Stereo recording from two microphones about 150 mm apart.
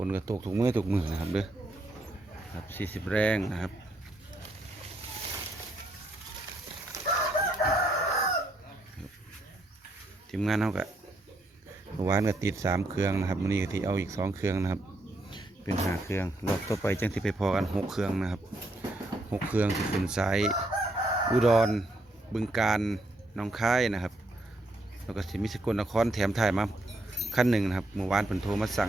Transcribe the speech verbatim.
ฝนก็ตกทุกมื้อทุกมื้อนะครับเด้อครับสี่สิบแรงนะครับทีมงานเขาก็เมื่อวานก็ติดสามเครื่องนะครับวันนี้ก็ที่เอาอีกสองเครื่องนะครับเป็นห้าเครื่องรอบต่อไปจังที่ไปพอกันหกเครื่องนะครับหกเครื่องที่ขึ้นสายอุดรบึงกาฬหนองคายนะครับแล้วก็สิมีสกลนครแถมถ่ายมาขั้นหนึ่งนะครับเมื่อวานเพิ่นโทรมาสั่ง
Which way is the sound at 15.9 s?
20° left (ahead or behind).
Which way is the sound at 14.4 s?
20° right (ahead or behind).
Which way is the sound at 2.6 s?
15° left (ahead or behind).